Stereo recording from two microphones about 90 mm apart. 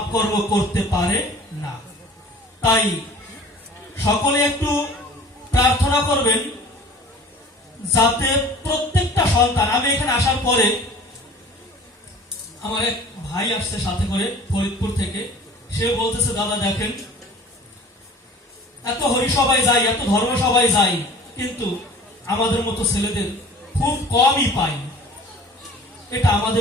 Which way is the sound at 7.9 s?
30° left (ahead or behind).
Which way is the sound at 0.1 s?
40° left (ahead or behind).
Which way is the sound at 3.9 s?
30° left (ahead or behind).